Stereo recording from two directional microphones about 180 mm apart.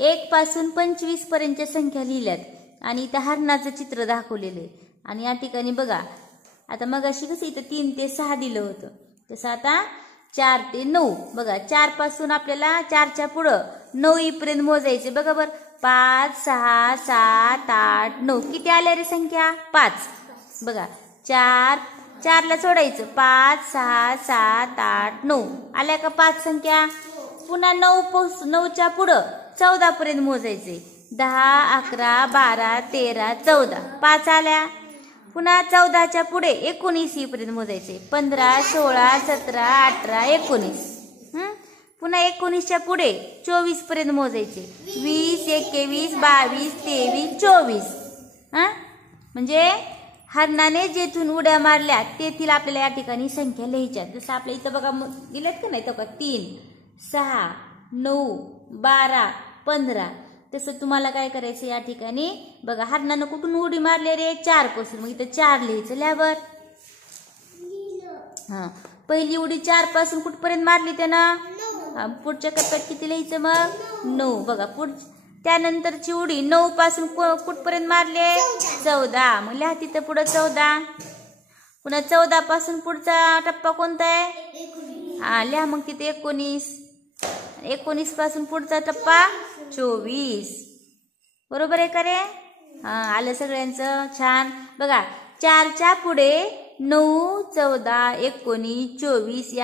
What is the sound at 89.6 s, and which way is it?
A woman's voice, 10° left (ahead or behind).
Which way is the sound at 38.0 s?
25° left (ahead or behind).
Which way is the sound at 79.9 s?
Centre (ahead or behind).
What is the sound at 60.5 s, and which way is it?
A woman's voice, 35° left (ahead or behind).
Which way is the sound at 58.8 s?
40° left (ahead or behind).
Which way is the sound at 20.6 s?
25° left (ahead or behind).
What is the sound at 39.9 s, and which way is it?
A woman's voice, 20° left (ahead or behind).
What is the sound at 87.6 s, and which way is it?
A woman's voice, 5° left (ahead or behind).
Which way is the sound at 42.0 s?
15° left (ahead or behind).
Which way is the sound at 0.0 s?
25° left (ahead or behind).